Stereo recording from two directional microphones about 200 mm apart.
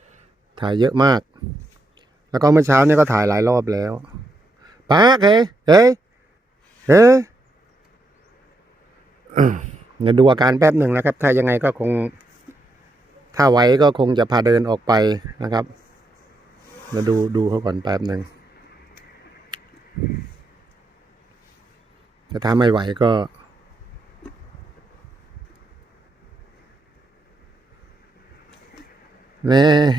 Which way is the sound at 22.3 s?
20° right (ahead or behind).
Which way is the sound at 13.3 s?
20° right (ahead or behind).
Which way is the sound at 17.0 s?
20° right (ahead or behind).